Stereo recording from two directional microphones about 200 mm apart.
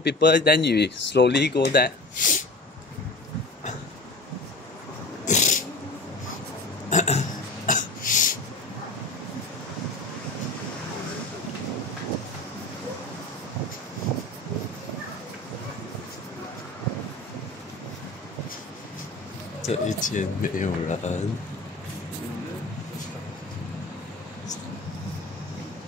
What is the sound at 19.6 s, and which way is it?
Speech, 40° left (ahead or behind).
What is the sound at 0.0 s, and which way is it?
Speech, 55° left (ahead or behind).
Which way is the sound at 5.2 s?
35° left (ahead or behind).